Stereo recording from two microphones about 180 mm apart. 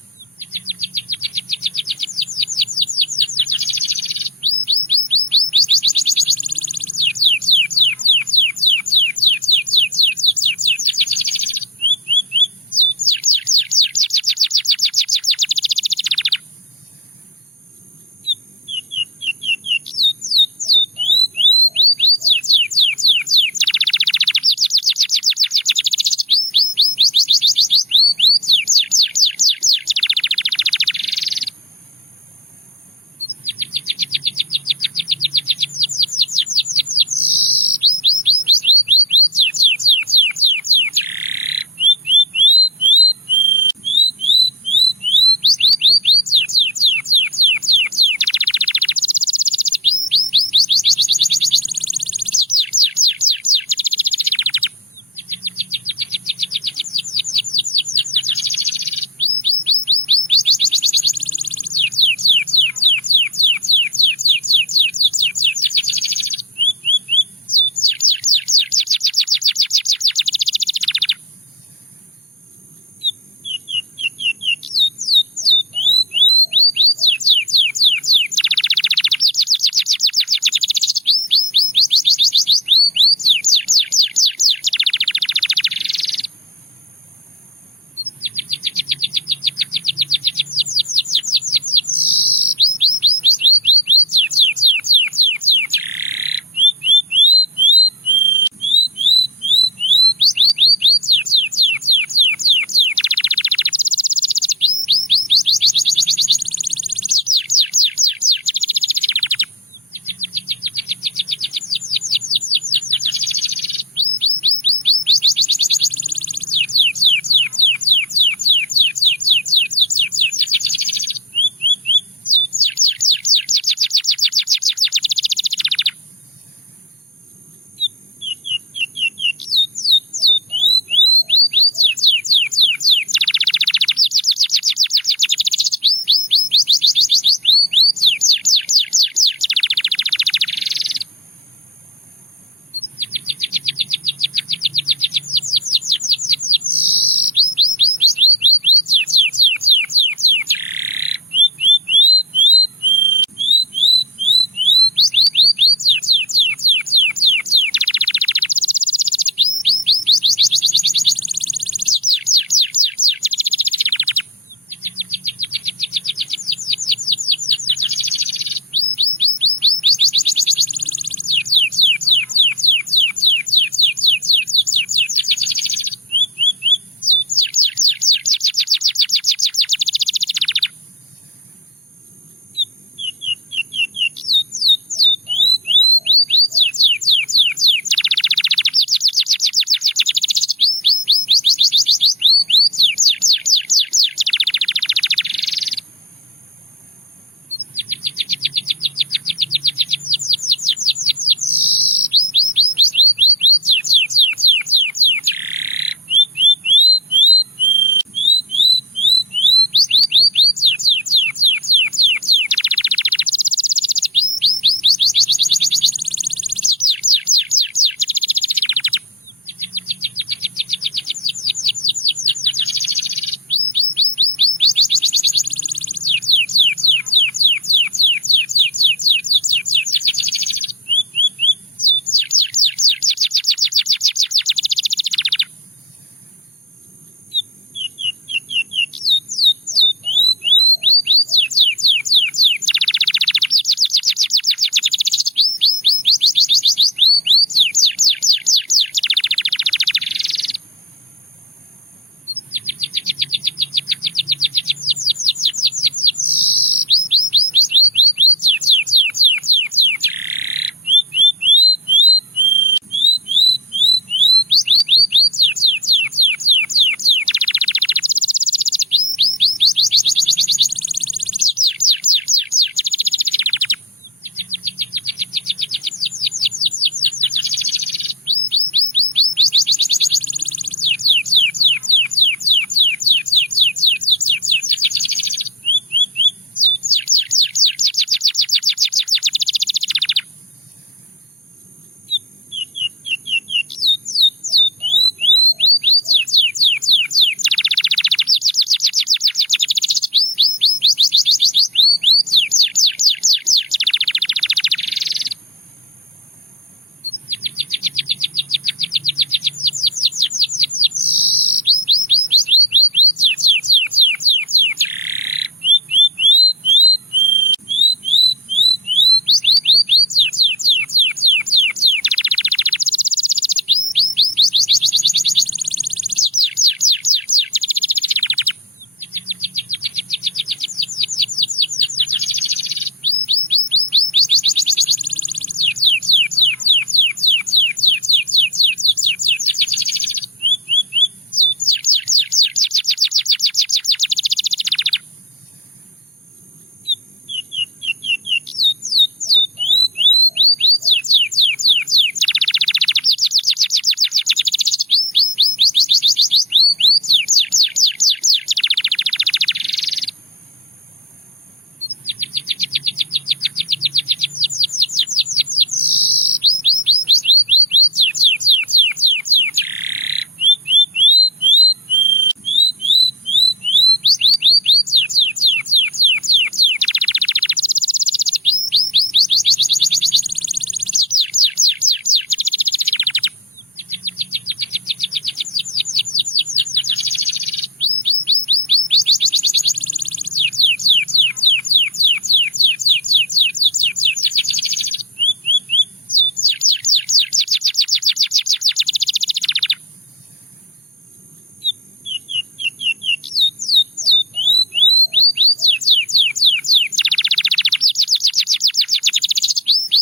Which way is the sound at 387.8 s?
10° left (ahead or behind).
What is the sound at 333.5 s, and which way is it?
Chirp, 5° left (ahead or behind).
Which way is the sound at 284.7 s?
10° left (ahead or behind).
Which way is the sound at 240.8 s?
35° left (ahead or behind).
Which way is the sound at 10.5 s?
10° left (ahead or behind).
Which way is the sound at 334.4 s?
5° left (ahead or behind).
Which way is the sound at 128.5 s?
Centre (ahead or behind).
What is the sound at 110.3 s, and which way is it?
Chirp, 5° right (ahead or behind).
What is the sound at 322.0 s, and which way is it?
Chirp, 5° right (ahead or behind).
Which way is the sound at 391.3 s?
10° left (ahead or behind).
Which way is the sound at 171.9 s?
10° left (ahead or behind).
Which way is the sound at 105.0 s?
Centre (ahead or behind).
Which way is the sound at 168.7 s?
10° left (ahead or behind).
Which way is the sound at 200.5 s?
5° right (ahead or behind).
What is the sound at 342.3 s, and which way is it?
Bird, 5° left (ahead or behind).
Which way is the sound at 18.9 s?
Centre (ahead or behind).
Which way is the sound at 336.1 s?
10° left (ahead or behind).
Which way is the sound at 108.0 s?
5° right (ahead or behind).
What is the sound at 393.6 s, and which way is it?
Bird, 5° left (ahead or behind).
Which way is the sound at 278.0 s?
10° left (ahead or behind).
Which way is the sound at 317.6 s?
Centre (ahead or behind).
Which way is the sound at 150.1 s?
10° right (ahead or behind).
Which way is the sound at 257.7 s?
10° right (ahead or behind).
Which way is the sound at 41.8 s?
10° right (ahead or behind).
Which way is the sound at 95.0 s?
10° right (ahead or behind).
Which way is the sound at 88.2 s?
10° right (ahead or behind).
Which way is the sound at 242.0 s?
Centre (ahead or behind).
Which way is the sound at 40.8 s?
10° right (ahead or behind).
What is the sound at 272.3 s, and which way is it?
Bird, centre (ahead or behind).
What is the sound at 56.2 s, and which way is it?
Chirp, centre (ahead or behind).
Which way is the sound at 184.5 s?
Centre (ahead or behind).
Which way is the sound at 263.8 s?
Centre (ahead or behind).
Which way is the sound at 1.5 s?
5° right (ahead or behind).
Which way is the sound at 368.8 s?
10° right (ahead or behind).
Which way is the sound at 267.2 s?
5° right (ahead or behind).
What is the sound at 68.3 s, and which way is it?
Bird, 5° left (ahead or behind).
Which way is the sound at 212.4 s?
5° right (ahead or behind).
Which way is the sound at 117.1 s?
10° left (ahead or behind).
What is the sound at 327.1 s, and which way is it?
Bird, 5° right (ahead or behind).